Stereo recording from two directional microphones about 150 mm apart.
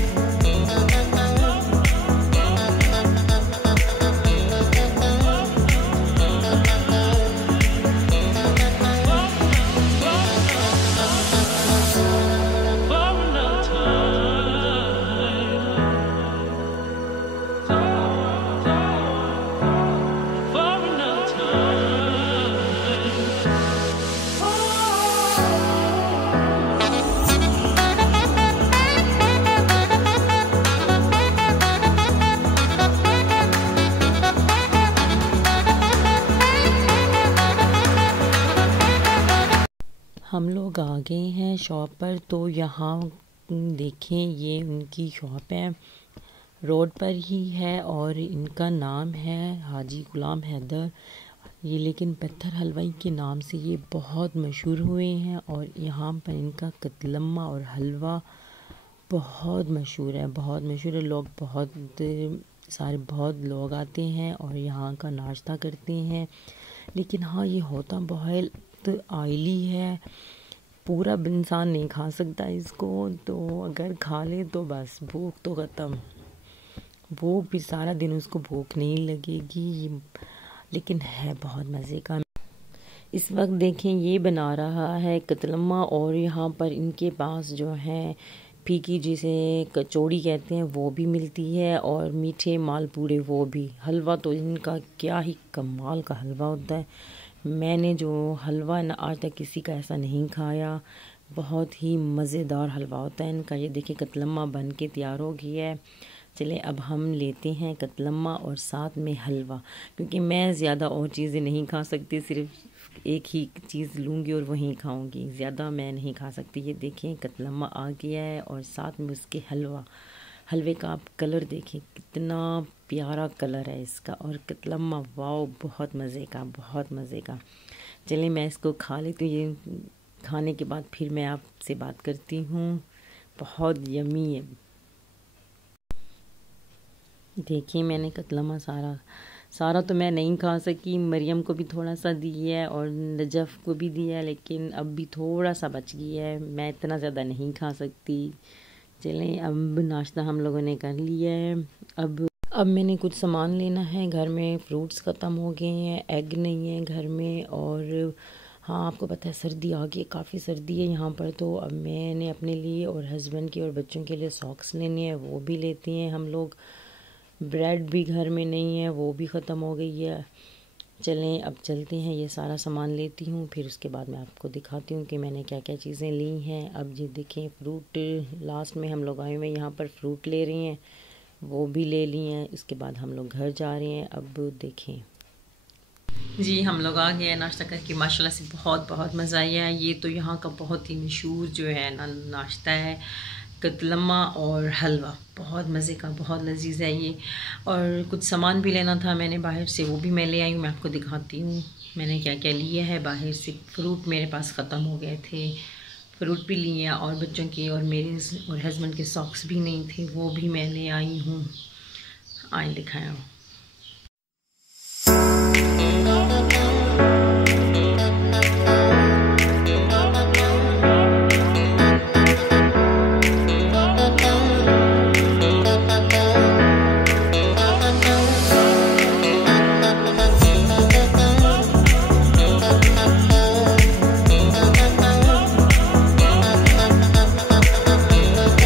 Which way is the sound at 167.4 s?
15° right (ahead or behind).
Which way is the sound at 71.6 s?
20° right (ahead or behind).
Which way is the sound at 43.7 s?
30° right (ahead or behind).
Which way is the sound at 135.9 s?
Centre (ahead or behind).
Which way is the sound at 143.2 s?
5° right (ahead or behind).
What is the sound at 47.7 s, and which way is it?
Speech, 20° right (ahead or behind).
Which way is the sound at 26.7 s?
Centre (ahead or behind).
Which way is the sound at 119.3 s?
5° right (ahead or behind).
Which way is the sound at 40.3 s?
30° right (ahead or behind).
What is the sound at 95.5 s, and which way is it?
Speech, 10° right (ahead or behind).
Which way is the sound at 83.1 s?
5° right (ahead or behind).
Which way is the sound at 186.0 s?
5° left (ahead or behind).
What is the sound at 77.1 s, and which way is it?
Speech, 20° right (ahead or behind).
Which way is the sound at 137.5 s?
10° right (ahead or behind).